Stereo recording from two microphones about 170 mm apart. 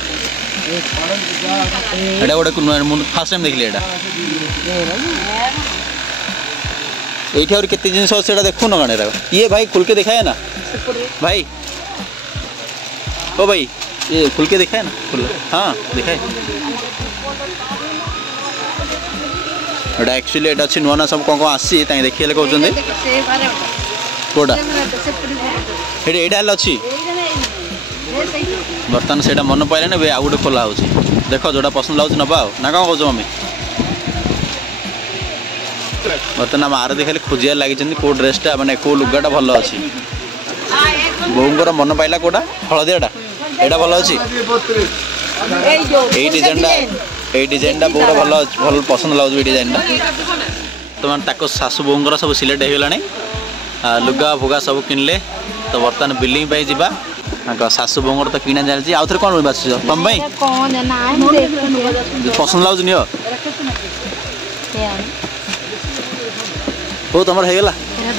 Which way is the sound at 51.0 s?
5° left (ahead or behind).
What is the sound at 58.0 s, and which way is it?
Speech, 5° left (ahead or behind).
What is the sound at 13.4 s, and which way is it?
Speech, 10° left (ahead or behind).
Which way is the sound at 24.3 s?
25° left (ahead or behind).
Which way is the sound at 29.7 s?
Centre (ahead or behind).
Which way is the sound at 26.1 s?
15° left (ahead or behind).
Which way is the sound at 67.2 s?
20° left (ahead or behind).